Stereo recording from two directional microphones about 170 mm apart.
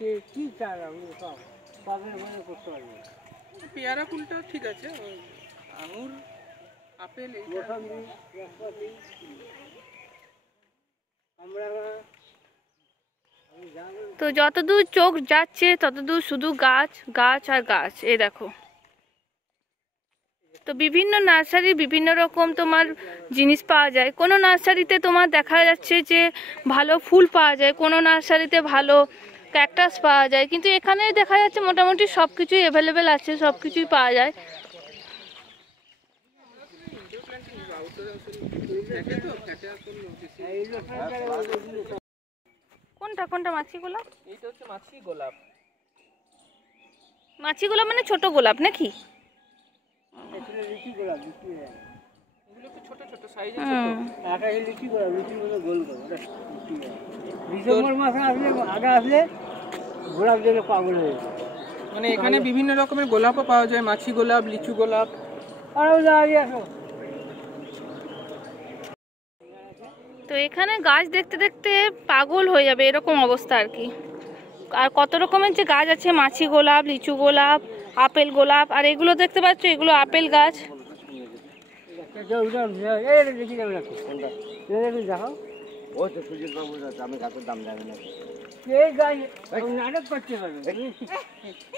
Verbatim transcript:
কি চাই আপনি সব তাদের মনে করতে পারবেন। পেয়ারা ফুলটা ঠিক আছে, আঙুর আপেল মোসাম্বি নাশপাতি কামরাঙা তো যতদূর চোখ যাচ্ছে ততদূর শুধু গাছ গাছ আর গাছ। এই দেখো তো বিভিন্ন নার্সারি বিভিন্ন রকম তোমার জিনিস পাওয়া যায়। কোনো নার্সারিতে তোমার দেখা যাচ্ছে যে ভালো ফুল পাওয়া যায়, কোনো নার্সারিতে ভালো ক্যাকটাস পাওয়া যায়, কিন্তু এখানে দেখা যাচ্ছে মোটামুটি সব কিছুই অ্যাভেলেবেল আছে, সব কিছুই পাওয়া যায়। কোনটা কোনটা মাছি গোলাপ? এইটা হচ্ছে মাছি গোলাপ। মাছি গোলাপ মানে ছোট গোলাপ নাকি? এটা লিচি গোলাপ, লিচি এগুলো তো ছোট ছোট সাইজে ছোট। এটা লিচি গোলাপ, লিচি মানে গোল গোল। এটা ডিসেম্বর মাসে আসলে আগে আসলে গোলাপ দেখে পাগল হয়ে যায়। মানে এখানে বিভিন্ন রকমের গোলাপও পাওয়া যায়, মাছি গোলাপ, লিচু গোলাপ। আরে যাই আসো। তো এখানে গাছ দেখতে দেখতে পাগল হয়ে যাবে এরকম অবস্থা আর কি। আর কত রকমের যে গাছ আছে, মাছি গোলাপ, লিচু গোলাপ, আপেল গোলাপ। আর এগুলো দেখতে পাচ্ছ, এগুলো আপেল গাছ।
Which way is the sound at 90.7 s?
15° right (ahead or behind).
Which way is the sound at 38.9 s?
80° right.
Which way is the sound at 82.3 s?
Centre (ahead or behind).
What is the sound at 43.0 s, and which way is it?
Speech, 5° right (ahead or behind).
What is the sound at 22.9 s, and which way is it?
Speech, 10° right (ahead or behind).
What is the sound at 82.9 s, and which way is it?
Speech, 20° right (ahead or behind).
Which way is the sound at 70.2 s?
5° right (ahead or behind).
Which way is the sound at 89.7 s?
65° right (ahead or behind).